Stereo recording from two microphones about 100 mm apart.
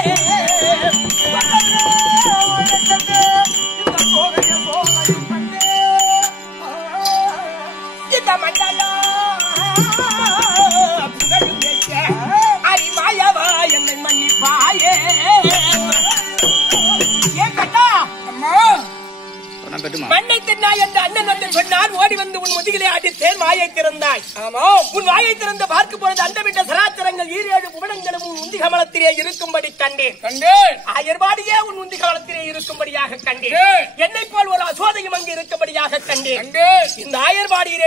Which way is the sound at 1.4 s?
10° right (ahead or behind).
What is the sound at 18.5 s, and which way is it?
Music, centre (ahead or behind).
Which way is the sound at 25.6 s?
5° right (ahead or behind).